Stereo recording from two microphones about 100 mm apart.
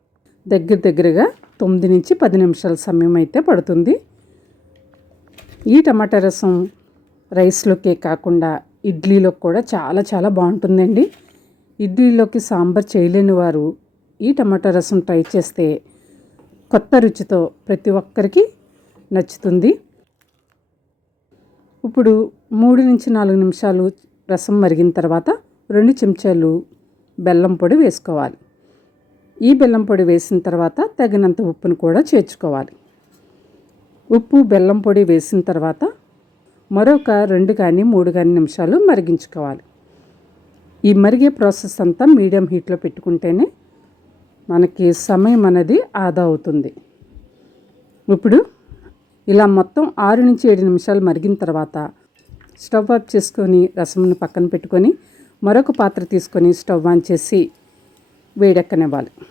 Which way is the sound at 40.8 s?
35° left (ahead or behind).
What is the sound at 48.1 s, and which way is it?
A woman's voice, 40° left (ahead or behind).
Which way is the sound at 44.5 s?
35° left (ahead or behind).